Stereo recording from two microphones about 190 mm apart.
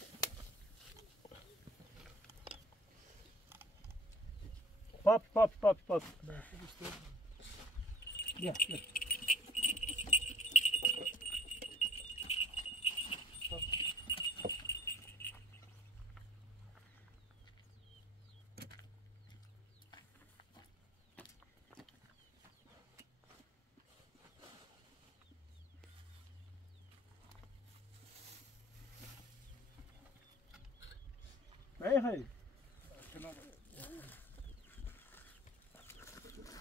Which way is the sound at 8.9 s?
50° left (ahead or behind).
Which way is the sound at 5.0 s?
10° left (ahead or behind).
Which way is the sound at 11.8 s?
35° left (ahead or behind).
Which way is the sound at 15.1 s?
10° left (ahead or behind).